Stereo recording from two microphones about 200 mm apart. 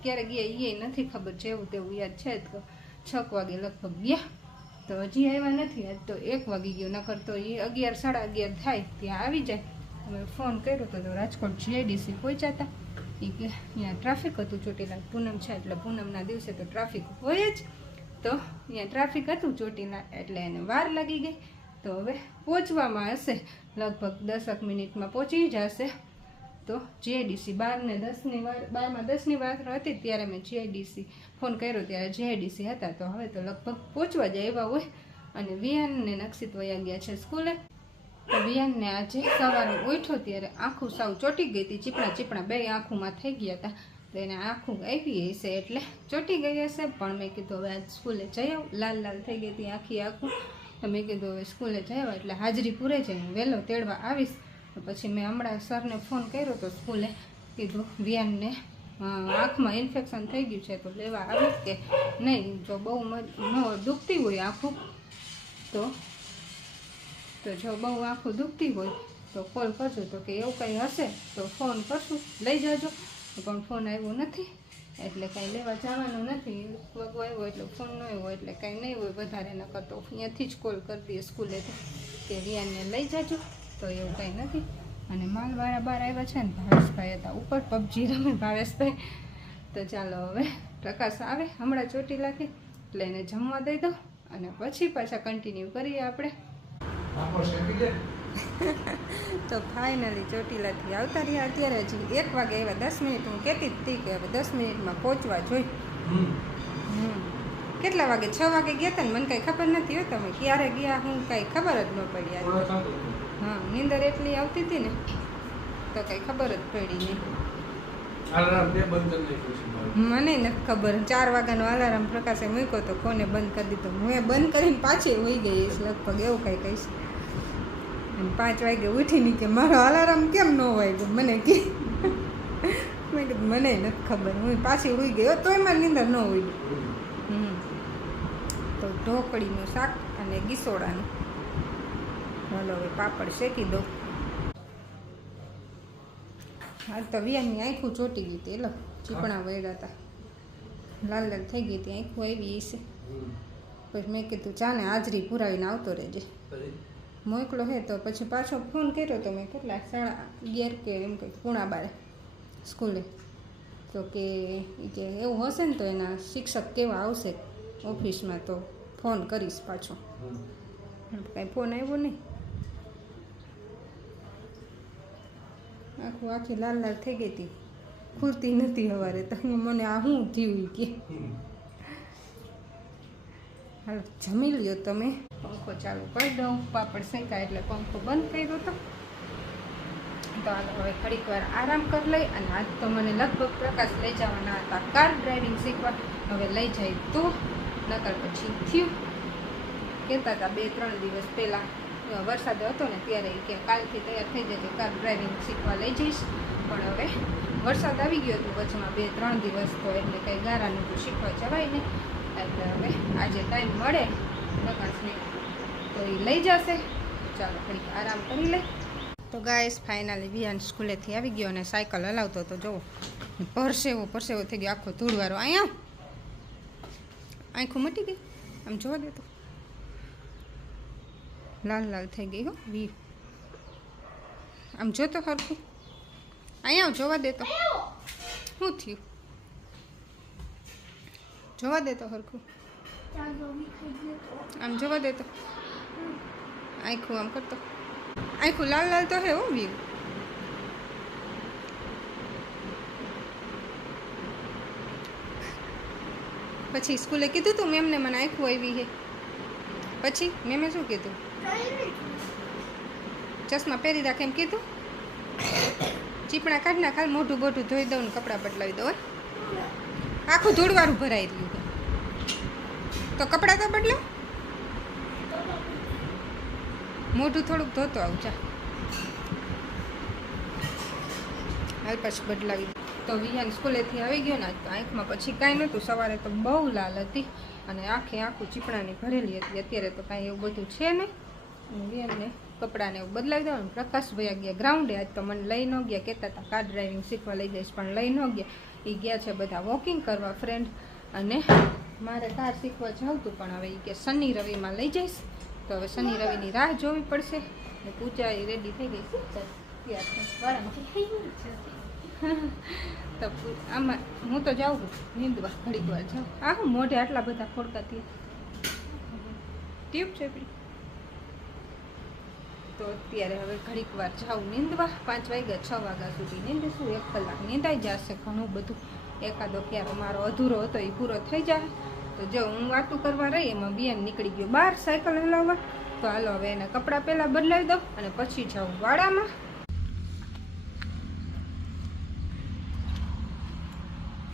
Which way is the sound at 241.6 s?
Centre (ahead or behind).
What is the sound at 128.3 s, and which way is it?
A woman's voice, 10° right (ahead or behind).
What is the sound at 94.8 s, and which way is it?
A woman's voice, centre (ahead or behind).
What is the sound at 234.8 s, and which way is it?
A woman's voice, centre (ahead or behind).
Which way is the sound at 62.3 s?
5° left (ahead or behind).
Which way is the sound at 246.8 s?
5° right (ahead or behind).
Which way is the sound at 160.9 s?
20° right (ahead or behind).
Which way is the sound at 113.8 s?
5° right (ahead or behind).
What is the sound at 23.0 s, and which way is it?
A woman's voice, 5° left (ahead or behind).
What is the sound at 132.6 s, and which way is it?
A woman's voice, 10° right (ahead or behind).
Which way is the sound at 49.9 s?
5° left (ahead or behind).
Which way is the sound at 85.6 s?
5° left (ahead or behind).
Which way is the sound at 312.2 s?
Centre (ahead or behind).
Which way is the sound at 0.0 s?
5° left (ahead or behind).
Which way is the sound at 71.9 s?
5° left (ahead or behind).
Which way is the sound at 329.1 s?
5° left (ahead or behind).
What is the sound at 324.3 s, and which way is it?
A woman's voice, centre (ahead or behind).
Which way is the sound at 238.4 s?
5° left (ahead or behind).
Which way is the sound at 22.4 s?
5° left (ahead or behind).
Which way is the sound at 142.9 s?
10° right (ahead or behind).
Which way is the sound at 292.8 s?
5° left (ahead or behind).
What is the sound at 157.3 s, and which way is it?
A woman's voice, 20° right (ahead or behind).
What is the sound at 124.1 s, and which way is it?
A woman's voice, 20° right (ahead or behind).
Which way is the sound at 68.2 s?
Centre (ahead or behind).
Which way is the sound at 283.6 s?
Centre (ahead or behind).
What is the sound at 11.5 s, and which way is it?
A woman's voice, 5° left (ahead or behind).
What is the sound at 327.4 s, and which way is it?
A woman's voice, 5° left (ahead or behind).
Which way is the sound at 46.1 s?
Centre (ahead or behind).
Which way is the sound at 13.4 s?
Centre (ahead or behind).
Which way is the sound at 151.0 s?
15° right (ahead or behind).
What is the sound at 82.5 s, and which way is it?
A woman's voice, 5° left (ahead or behind).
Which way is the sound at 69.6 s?
5° left (ahead or behind).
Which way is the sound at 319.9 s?
5° left (ahead or behind).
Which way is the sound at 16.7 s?
Centre (ahead or behind).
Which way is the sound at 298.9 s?
10° left (ahead or behind).